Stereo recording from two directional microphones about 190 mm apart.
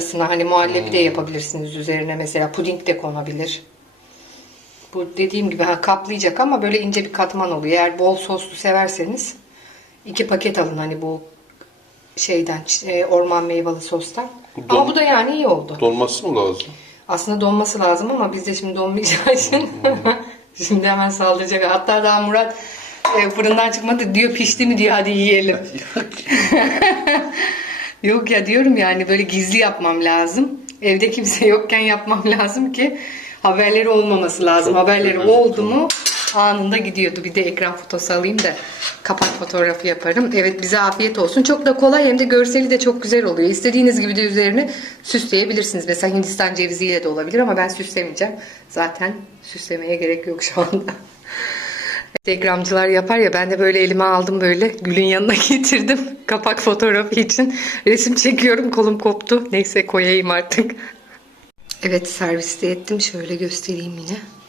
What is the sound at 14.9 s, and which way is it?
Speech, 30° left (ahead or behind).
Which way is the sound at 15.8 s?
5° left (ahead or behind).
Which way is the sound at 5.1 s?
35° left (ahead or behind).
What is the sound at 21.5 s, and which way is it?
A woman's voice, 35° left (ahead or behind).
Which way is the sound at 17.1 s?
30° left (ahead or behind).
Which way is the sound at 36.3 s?
40° left (ahead or behind).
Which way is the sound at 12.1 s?
40° left (ahead or behind).